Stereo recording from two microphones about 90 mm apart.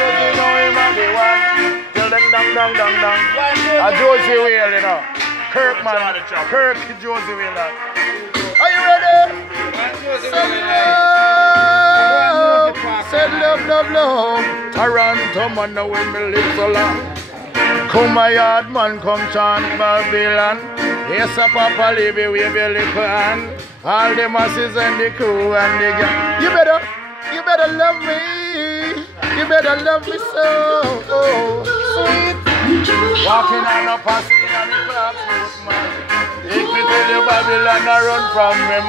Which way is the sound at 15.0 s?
10° right (ahead or behind).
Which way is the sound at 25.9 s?
20° right (ahead or behind).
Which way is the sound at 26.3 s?
10° right (ahead or behind).